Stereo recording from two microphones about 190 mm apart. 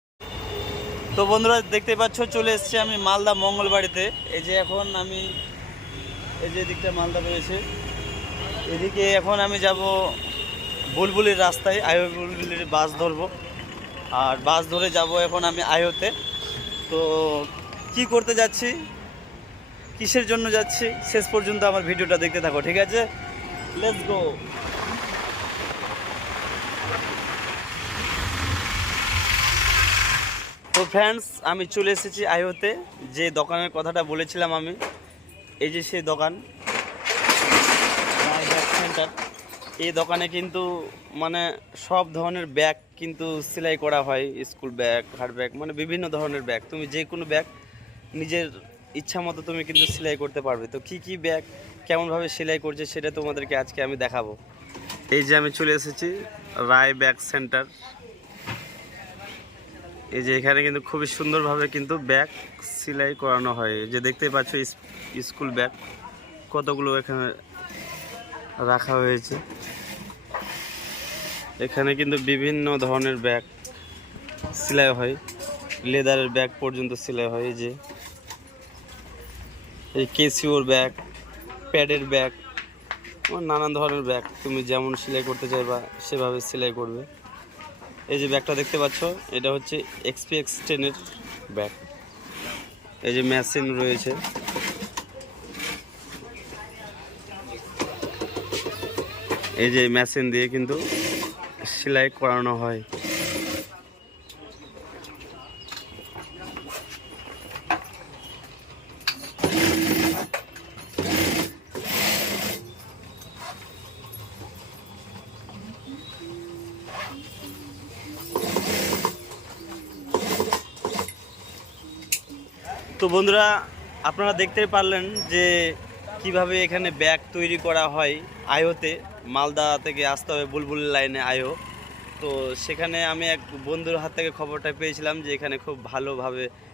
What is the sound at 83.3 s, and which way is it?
Speech, 10° right (ahead or behind).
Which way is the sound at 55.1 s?
20° right (ahead or behind).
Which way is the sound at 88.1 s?
5° right (ahead or behind).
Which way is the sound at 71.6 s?
5° right (ahead or behind).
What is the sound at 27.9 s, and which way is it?
Vehicle, centre (ahead or behind).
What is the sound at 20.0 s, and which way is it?
Speech, 5° right (ahead or behind).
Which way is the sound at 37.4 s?
5° right (ahead or behind).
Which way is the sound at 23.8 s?
35° left (ahead or behind).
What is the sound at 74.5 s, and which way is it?
Speech, 10° right (ahead or behind).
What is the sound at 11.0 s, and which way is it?
Speech, centre (ahead or behind).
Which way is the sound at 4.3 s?
15° left (ahead or behind).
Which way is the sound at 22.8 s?
5° right (ahead or behind).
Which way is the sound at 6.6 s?
45° left (ahead or behind).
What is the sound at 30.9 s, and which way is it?
A man's voice, 5° right (ahead or behind).